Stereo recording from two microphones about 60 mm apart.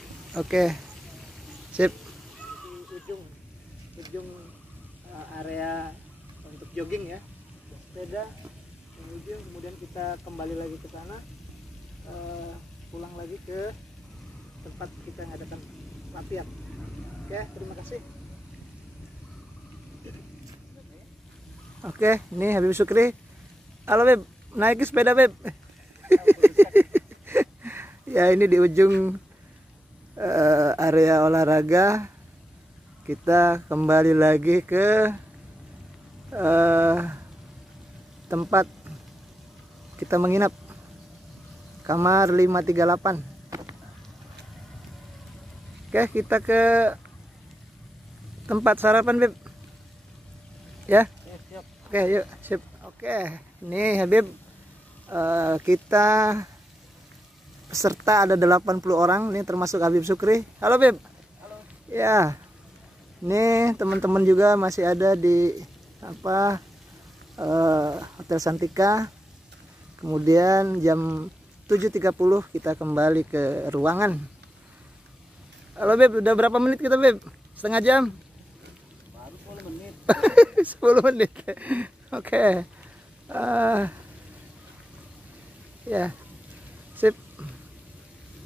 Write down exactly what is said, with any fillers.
Oke, sip. Di ujung ujung uh, area untuk jogging ya, sepeda menuju, kemudian kita kembali lagi ke sana, uh, pulang lagi ke tempat kita ngadakan latihan. Oke, terima kasih. Oke, ini Habib Syukri. Halo Beb, naik sepeda Beb. Ya, ini di ujung uh, area olahraga. Kita kembali lagi ke uh, tempat kita menginap, kamar lima tiga delapan. Oke, kita ke tempat sarapan Beb. Ya. Oke, yuk, sip. Oke, nih Habib, uh, kita peserta ada delapan puluh orang, nih termasuk Habib Syukri. Halo Beb. Halo. Ya, nih teman-teman juga masih ada di apa uh, Hotel Santika. Kemudian jam tujuh tiga puluh kita kembali ke ruangan. Halo Beb, udah berapa menit kita Beb? Setengah jam? Baru sepuluh menit. sepuluh menit. Oke. Okay. Uh, ya. Yeah. Sip.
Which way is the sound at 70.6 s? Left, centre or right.
Right.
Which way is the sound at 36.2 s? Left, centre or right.
Right.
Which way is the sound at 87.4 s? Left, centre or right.
Right.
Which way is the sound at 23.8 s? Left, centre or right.
Right.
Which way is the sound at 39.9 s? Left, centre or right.
Right.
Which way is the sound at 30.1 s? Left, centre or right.
Right.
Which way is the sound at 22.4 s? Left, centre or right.
Right.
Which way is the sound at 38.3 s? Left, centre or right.
Right.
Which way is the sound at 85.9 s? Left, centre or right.
Right.